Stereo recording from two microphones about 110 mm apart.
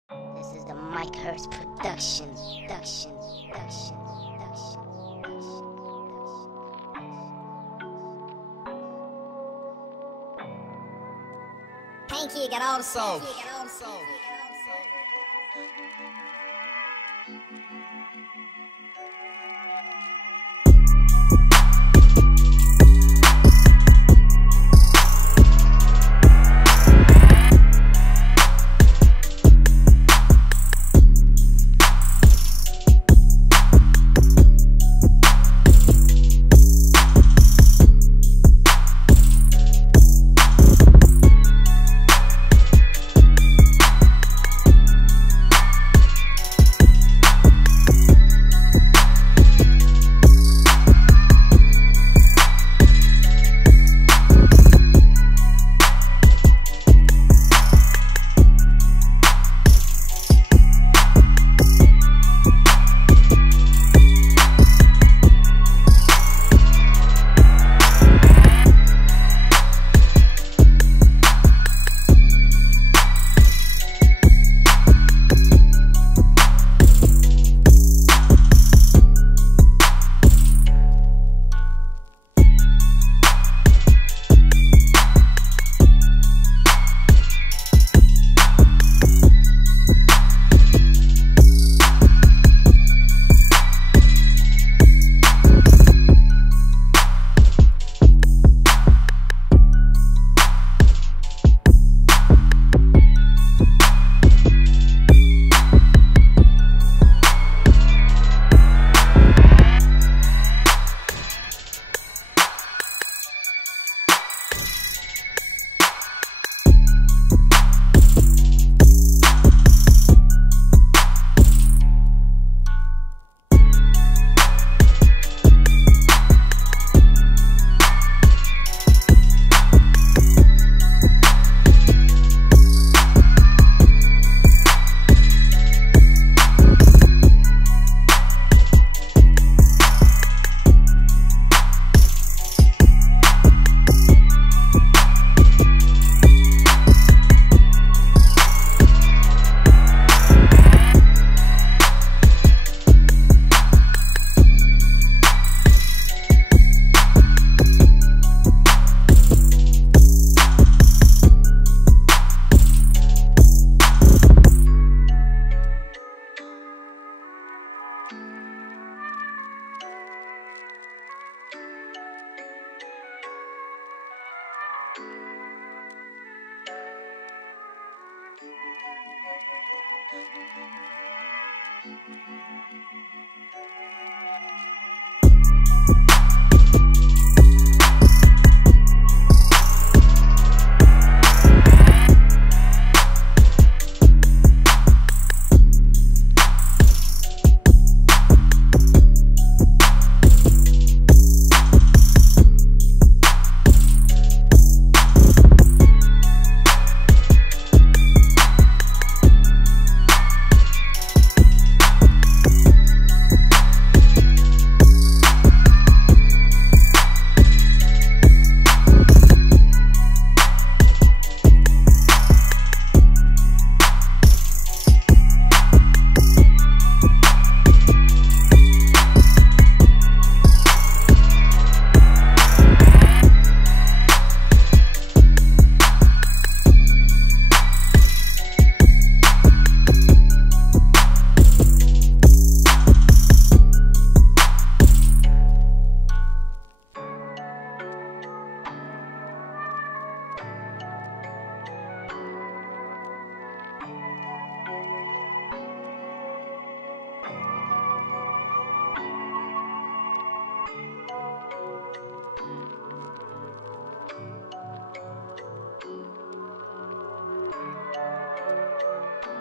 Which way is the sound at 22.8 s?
Centre (ahead or behind).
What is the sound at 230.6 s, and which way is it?
Music, centre (ahead or behind).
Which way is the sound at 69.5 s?
Centre (ahead or behind).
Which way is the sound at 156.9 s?
Centre (ahead or behind).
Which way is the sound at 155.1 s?
Centre (ahead or behind).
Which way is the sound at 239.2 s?
Centre (ahead or behind).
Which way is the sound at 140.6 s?
5° left (ahead or behind).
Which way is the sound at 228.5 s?
Centre (ahead or behind).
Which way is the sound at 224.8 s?
Centre (ahead or behind).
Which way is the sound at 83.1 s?
Centre (ahead or behind).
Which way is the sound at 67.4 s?
Centre (ahead or behind).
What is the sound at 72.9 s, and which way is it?
Music, centre (ahead or behind).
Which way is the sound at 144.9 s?
Centre (ahead or behind).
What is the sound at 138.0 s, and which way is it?
Music, centre (ahead or behind).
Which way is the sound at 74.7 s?
Centre (ahead or behind).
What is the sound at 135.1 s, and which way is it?
Music, centre (ahead or behind).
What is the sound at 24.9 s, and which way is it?
Music, centre (ahead or behind).